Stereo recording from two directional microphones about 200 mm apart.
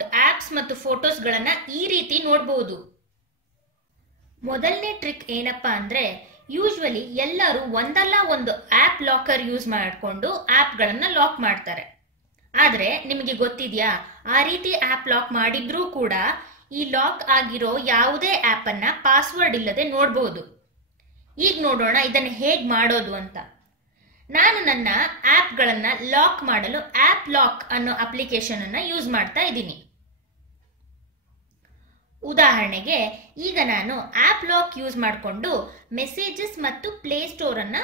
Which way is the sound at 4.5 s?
45° right (ahead or behind).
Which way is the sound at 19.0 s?
40° right (ahead or behind).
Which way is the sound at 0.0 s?
40° right (ahead or behind).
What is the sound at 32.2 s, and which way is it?
A woman's voice, 40° right (ahead or behind).